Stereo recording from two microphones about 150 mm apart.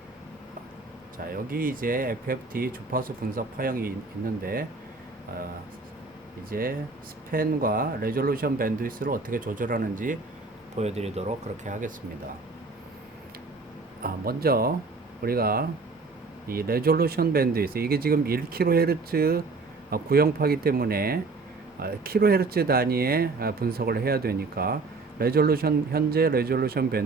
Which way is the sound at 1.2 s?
75° right (ahead or behind).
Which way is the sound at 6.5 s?
75° right (ahead or behind).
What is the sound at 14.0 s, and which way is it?
Speech, 90° right.